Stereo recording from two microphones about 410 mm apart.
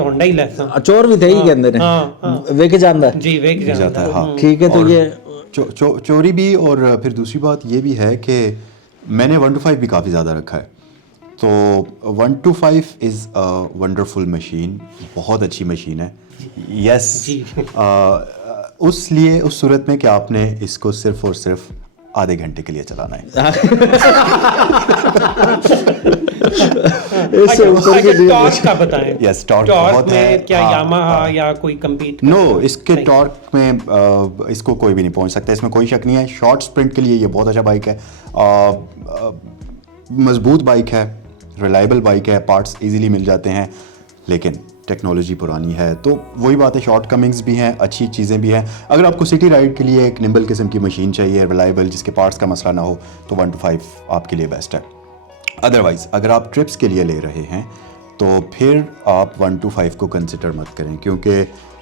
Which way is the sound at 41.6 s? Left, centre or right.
Right.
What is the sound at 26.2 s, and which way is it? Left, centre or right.
Speech, left.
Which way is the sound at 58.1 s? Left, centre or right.
Right.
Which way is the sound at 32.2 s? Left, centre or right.
Right.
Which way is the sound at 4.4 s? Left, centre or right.
Left.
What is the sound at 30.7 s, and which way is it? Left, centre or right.
Speech, right.